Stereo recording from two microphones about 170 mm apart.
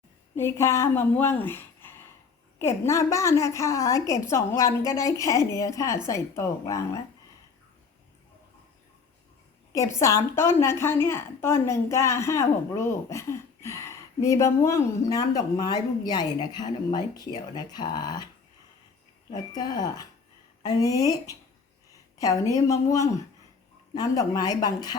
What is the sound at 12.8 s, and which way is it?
Speech, 15° left (ahead or behind).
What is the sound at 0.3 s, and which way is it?
A woman's voice, 15° left (ahead or behind).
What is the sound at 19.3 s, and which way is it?
Speech, 25° left (ahead or behind).